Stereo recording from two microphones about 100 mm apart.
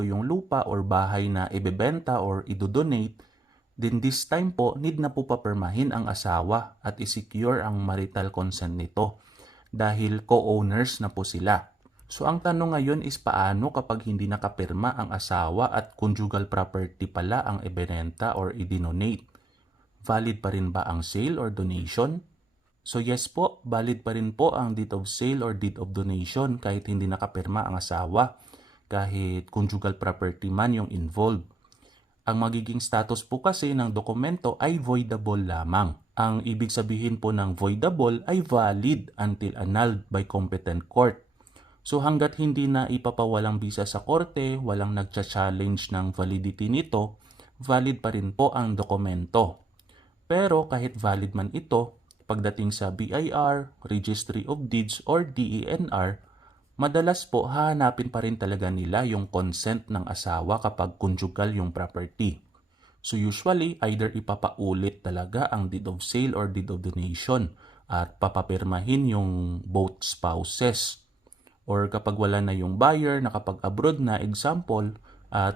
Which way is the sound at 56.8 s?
50° right (ahead or behind).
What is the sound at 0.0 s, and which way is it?
Speech, 35° right (ahead or behind).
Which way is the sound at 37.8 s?
50° right (ahead or behind).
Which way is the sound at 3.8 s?
35° right (ahead or behind).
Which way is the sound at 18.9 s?
50° right (ahead or behind).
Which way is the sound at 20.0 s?
35° right (ahead or behind).